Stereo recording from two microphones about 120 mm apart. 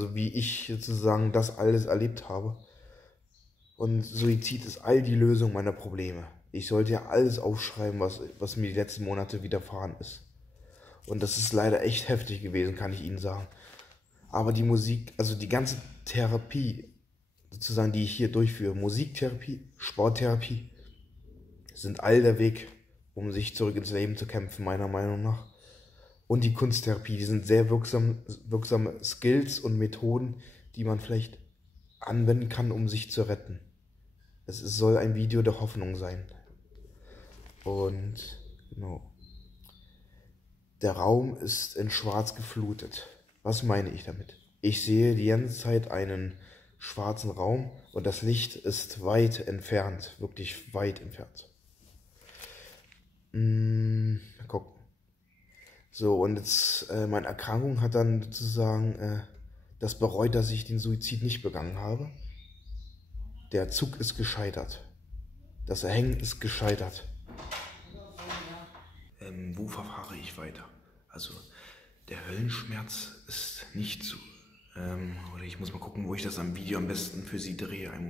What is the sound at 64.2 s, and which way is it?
Speech, 15° left (ahead or behind).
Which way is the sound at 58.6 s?
10° left (ahead or behind).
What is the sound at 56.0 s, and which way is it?
Speech, 10° left (ahead or behind).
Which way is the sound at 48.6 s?
20° left (ahead or behind).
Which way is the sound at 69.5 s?
5° left (ahead or behind).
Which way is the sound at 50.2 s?
5° left (ahead or behind).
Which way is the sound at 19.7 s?
15° left (ahead or behind).